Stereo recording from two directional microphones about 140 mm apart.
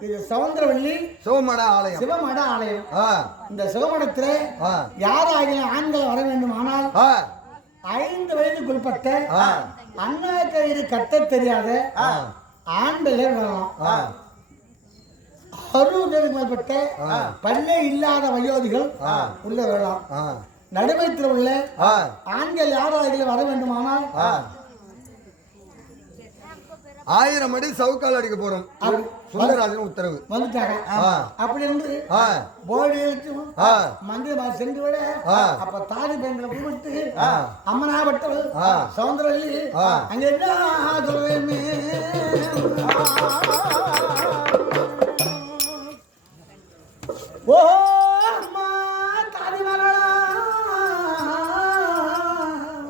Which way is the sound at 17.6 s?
25° right (ahead or behind).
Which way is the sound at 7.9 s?
20° right (ahead or behind).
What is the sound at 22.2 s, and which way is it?
A woman's voice, 20° right (ahead or behind).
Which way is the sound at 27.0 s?
35° right (ahead or behind).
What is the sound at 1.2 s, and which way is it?
A man's voice, 35° right (ahead or behind).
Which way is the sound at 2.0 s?
25° right (ahead or behind).